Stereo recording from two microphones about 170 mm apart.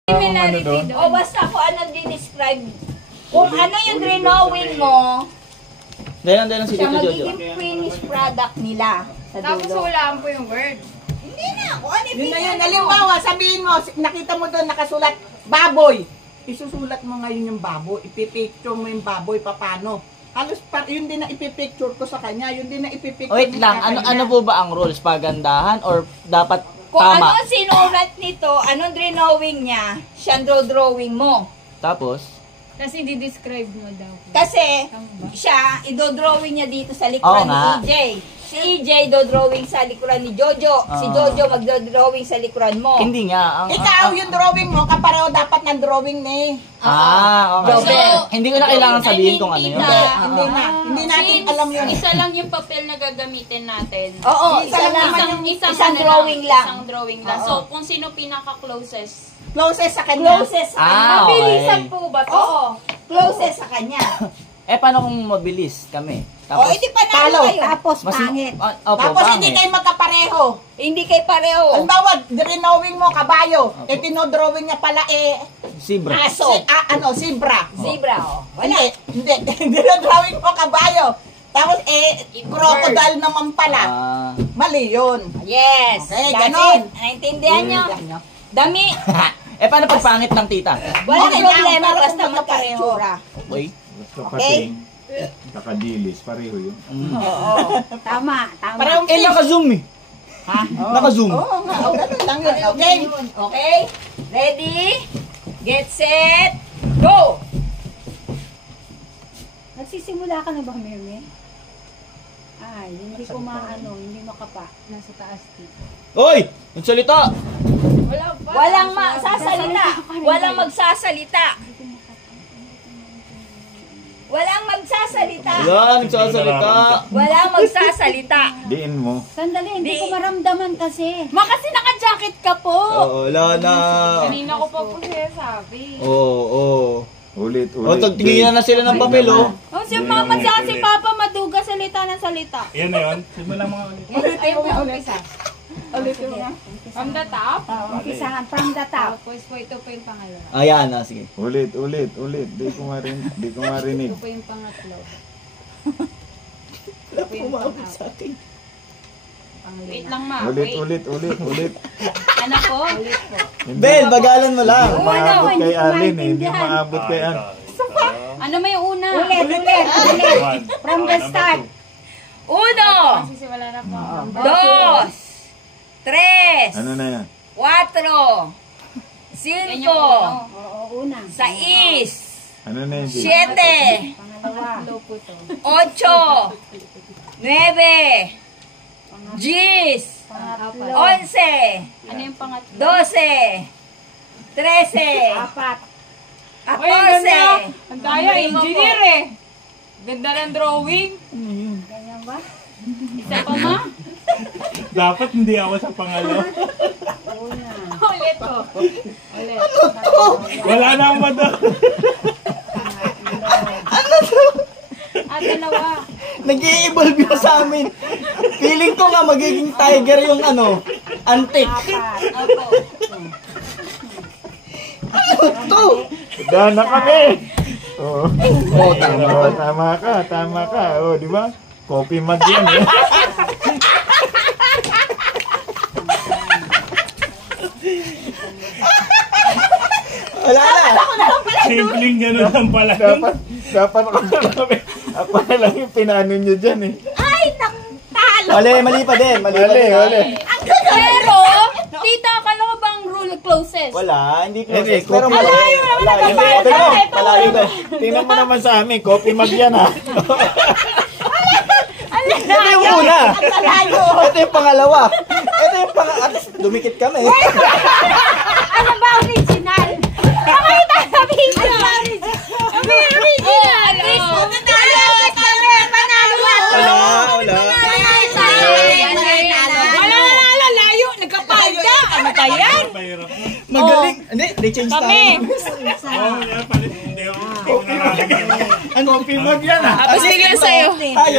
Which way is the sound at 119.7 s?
45° right (ahead or behind).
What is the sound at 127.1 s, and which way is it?
A woman's voice, 50° right (ahead or behind).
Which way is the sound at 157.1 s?
50° left (ahead or behind).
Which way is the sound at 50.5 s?
20° right (ahead or behind).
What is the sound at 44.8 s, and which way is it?
Speech, 20° right (ahead or behind).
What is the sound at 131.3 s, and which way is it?
A woman's voice, 5° left (ahead or behind).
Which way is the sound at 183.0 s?
65° right (ahead or behind).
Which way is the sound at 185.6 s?
65° right (ahead or behind).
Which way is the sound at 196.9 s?
65° right (ahead or behind).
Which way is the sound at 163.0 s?
65° right (ahead or behind).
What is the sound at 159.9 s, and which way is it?
A woman's voice, 10° left (ahead or behind).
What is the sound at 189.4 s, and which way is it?
A woman's voice, 65° right (ahead or behind).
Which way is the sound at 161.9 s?
55° left (ahead or behind).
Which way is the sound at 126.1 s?
25° left (ahead or behind).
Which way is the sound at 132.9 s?
55° left (ahead or behind).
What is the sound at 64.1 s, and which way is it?
Speech, 55° left (ahead or behind).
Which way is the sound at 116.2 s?
55° left (ahead or behind).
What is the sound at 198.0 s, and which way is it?
A woman's voice, 30° right (ahead or behind).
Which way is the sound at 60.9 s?
20° left (ahead or behind).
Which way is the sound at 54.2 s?
20° right (ahead or behind).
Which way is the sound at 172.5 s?
65° right (ahead or behind).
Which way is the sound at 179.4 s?
65° right (ahead or behind).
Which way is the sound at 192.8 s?
65° right (ahead or behind).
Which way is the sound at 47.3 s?
45° left (ahead or behind).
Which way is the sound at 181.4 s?
60° right (ahead or behind).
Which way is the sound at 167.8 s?
15° right (ahead or behind).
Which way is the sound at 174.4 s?
60° right (ahead or behind).